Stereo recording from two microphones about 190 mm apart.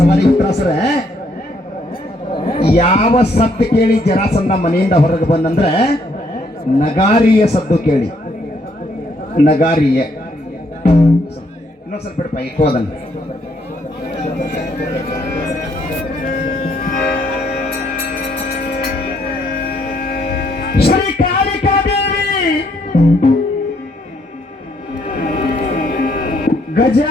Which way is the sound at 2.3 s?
30° left (ahead or behind).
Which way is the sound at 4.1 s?
45° left (ahead or behind).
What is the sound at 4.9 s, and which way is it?
A man's voice, 30° left (ahead or behind).